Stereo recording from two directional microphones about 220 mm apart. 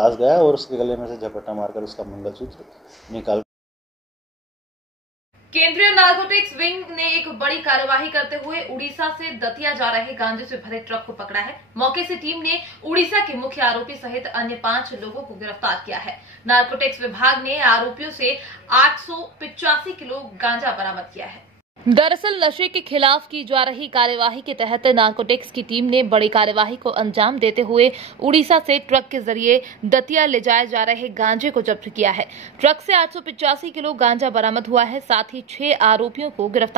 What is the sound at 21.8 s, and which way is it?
Speech, 25° right (ahead or behind).